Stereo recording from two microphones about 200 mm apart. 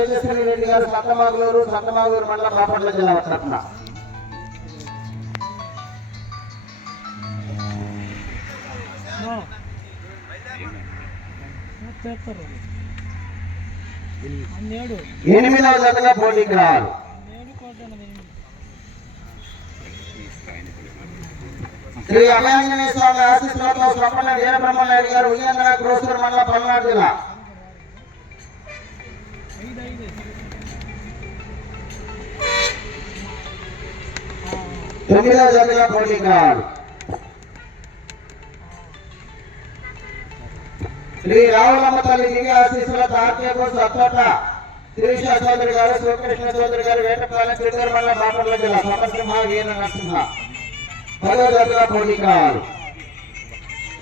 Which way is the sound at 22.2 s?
25° right (ahead or behind).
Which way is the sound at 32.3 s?
30° left (ahead or behind).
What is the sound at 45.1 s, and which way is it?
A man's voice, 30° right (ahead or behind).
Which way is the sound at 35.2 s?
35° right (ahead or behind).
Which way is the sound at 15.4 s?
35° right (ahead or behind).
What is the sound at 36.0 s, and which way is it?
A man's voice, 30° right (ahead or behind).